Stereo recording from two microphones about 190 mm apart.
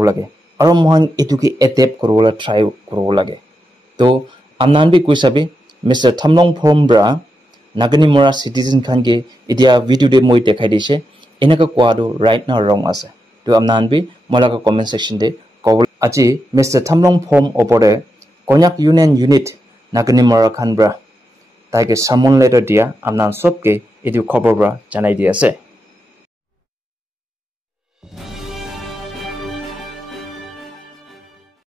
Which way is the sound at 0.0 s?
15° right (ahead or behind).